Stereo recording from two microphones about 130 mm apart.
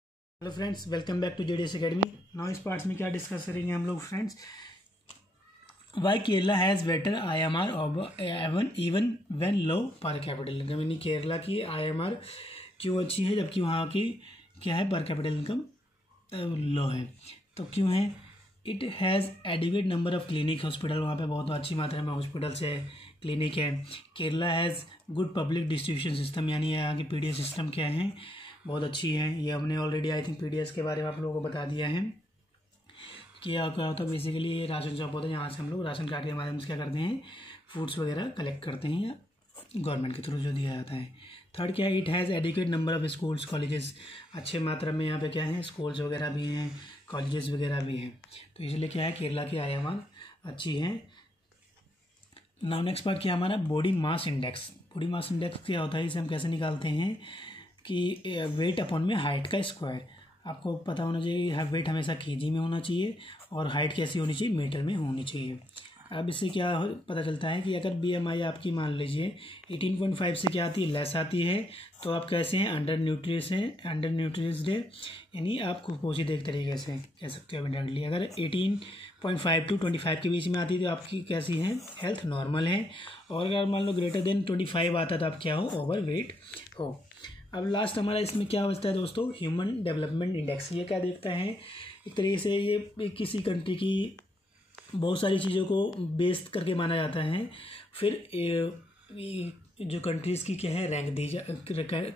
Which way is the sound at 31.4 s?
35° left (ahead or behind).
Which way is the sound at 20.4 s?
40° left (ahead or behind).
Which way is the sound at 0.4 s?
35° left (ahead or behind).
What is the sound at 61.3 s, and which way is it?
Speech, 35° left (ahead or behind).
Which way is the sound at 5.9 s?
35° left (ahead or behind).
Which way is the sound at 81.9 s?
35° left (ahead or behind).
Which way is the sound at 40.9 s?
45° left (ahead or behind).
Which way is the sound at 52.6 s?
45° left (ahead or behind).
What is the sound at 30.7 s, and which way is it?
Speech, 25° left (ahead or behind).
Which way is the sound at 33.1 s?
40° left (ahead or behind).